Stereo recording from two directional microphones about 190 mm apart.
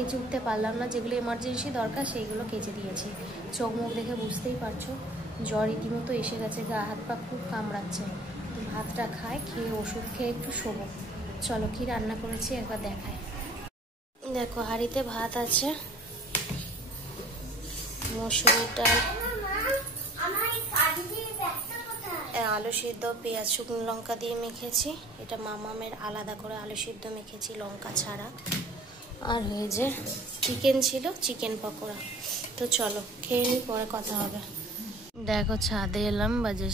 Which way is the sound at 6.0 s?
5° right (ahead or behind).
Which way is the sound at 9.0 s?
10° right (ahead or behind).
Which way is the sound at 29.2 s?
20° left (ahead or behind).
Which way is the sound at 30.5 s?
Centre (ahead or behind).